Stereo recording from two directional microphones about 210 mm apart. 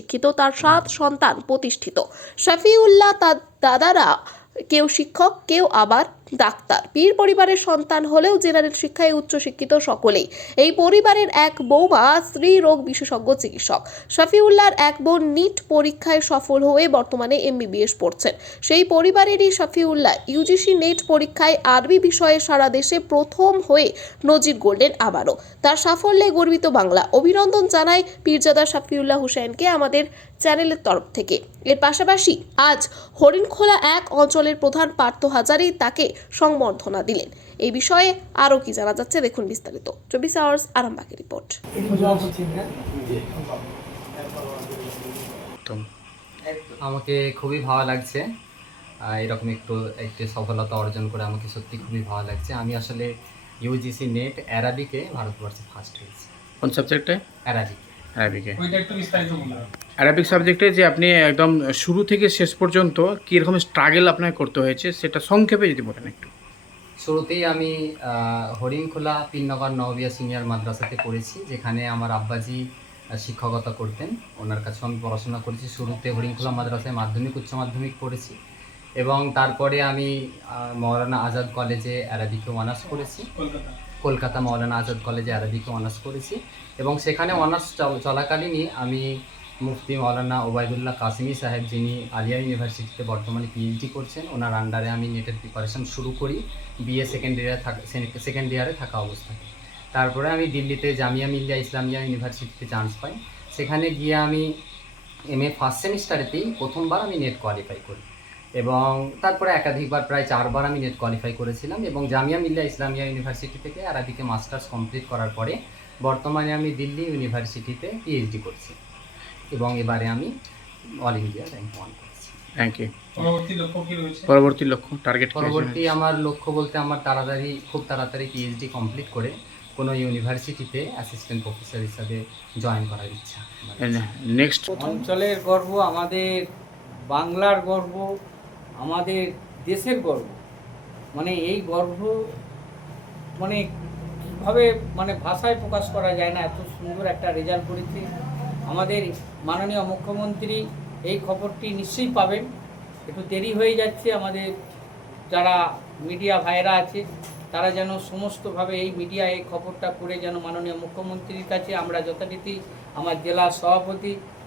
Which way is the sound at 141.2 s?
10° left (ahead or behind).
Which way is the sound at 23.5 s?
15° left (ahead or behind).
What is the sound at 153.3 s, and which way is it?
Speech, 5° left (ahead or behind).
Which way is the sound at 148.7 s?
10° left (ahead or behind).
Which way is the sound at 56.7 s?
50° left (ahead or behind).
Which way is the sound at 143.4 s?
10° left (ahead or behind).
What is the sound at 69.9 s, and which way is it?
Speech, 10° right (ahead or behind).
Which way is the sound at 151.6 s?
5° left (ahead or behind).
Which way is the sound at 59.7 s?
5° right (ahead or behind).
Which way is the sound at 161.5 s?
Centre (ahead or behind).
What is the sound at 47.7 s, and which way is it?
Speech, 10° right (ahead or behind).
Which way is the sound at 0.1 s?
10° left (ahead or behind).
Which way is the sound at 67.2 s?
10° right (ahead or behind).